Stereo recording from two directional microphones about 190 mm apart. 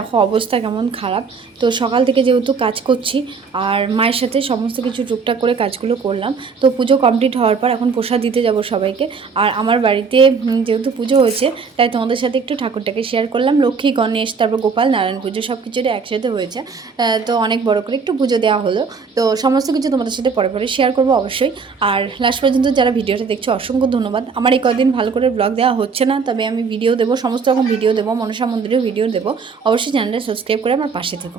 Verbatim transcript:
দেখো অবস্থা কেমন খারাপ। তো সকাল থেকে যেহেতু কাজ করছি আর মায়ের সাথে সমস্ত কিছু টুকটাক করে কাজগুলো করলাম। তো পুজো কমপ্লিট হওয়ার পর এখন প্রসাদ দিতে যাব সবাইকে। আর আমার বাড়িতে যেহেতু পুজো হয়েছে তাই তোমাদের সাথে একটু ঠাকুরটাকে শেয়ার করলাম। লক্ষ্মী, গণেশ, তারপর গোপাল, নারায়ণ পুজো সব কিছুটা একসাথে হয়েছে। তো অনেক বড় করে একটু পুজো দেওয়া হলো। তো সমস্ত কিছু তোমাদের সাথে পরে পরে শেয়ার করবো অবশ্যই। আর লাস্ট পর্যন্ত যারা ভিডিওটা দেখছো অসংখ্য ধন্যবাদ। আমার এই কদিন ভালো করে ব্লগ দেওয়া হচ্ছে না, তবে আমি ভিডিও দেবো, সমস্ত রকম ভিডিও দেবো, মনসা মন্দিরেও ভিডিও দেবো। অবশ্যই চ্যানেলটা সাবস্ক্রাইব করে আমার পাশে থেকো।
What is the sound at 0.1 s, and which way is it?
Speech, 25° right (ahead or behind).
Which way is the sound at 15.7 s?
25° right (ahead or behind).